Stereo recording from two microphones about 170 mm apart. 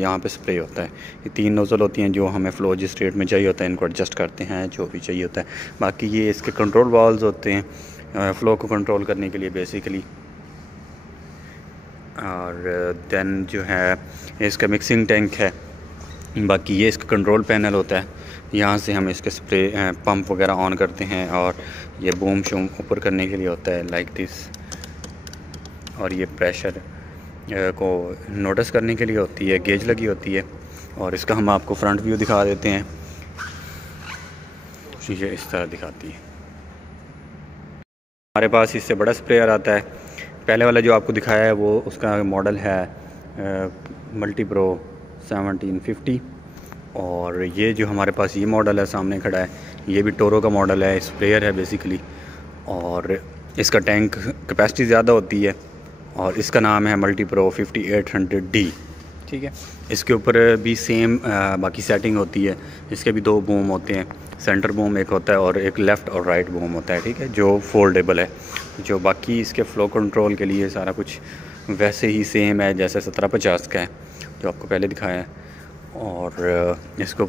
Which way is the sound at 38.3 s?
5° right (ahead or behind).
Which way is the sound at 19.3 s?
15° right (ahead or behind).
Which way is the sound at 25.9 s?
5° right (ahead or behind).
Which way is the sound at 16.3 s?
5° right (ahead or behind).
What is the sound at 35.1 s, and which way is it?
Speech, centre (ahead or behind).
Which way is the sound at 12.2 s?
5° right (ahead or behind).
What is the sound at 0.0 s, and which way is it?
Speech, 15° right (ahead or behind).